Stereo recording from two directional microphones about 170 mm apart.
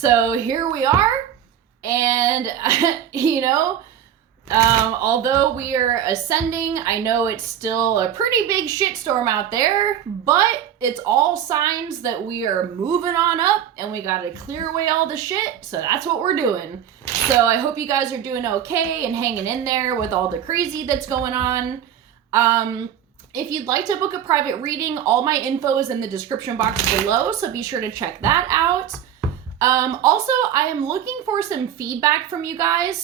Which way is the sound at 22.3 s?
15° right (ahead or behind).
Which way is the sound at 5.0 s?
20° right (ahead or behind).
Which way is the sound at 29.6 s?
20° right (ahead or behind).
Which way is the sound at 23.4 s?
20° right (ahead or behind).